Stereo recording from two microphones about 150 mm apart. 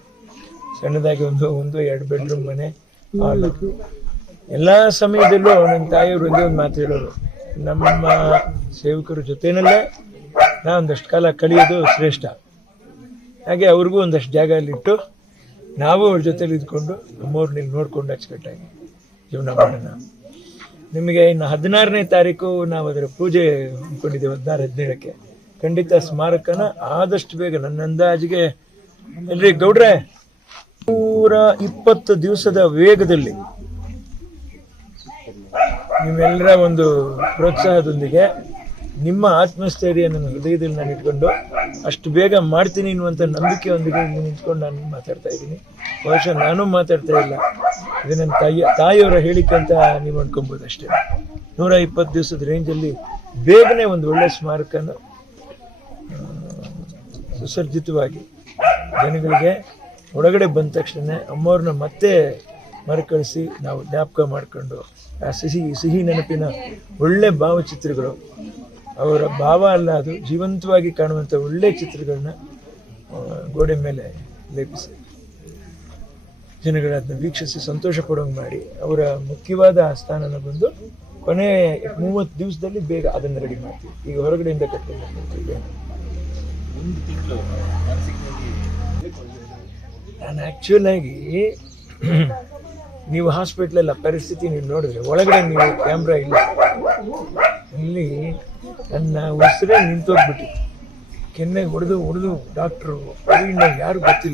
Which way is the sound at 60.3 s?
Centre (ahead or behind).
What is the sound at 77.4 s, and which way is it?
Speech, centre (ahead or behind).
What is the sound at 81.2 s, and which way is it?
Speech, centre (ahead or behind).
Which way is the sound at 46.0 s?
Centre (ahead or behind).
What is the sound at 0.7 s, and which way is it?
A man's voice, centre (ahead or behind).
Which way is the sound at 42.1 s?
5° right (ahead or behind).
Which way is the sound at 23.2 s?
5° right (ahead or behind).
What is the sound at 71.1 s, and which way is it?
Speech, 15° right (ahead or behind).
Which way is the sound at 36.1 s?
Centre (ahead or behind).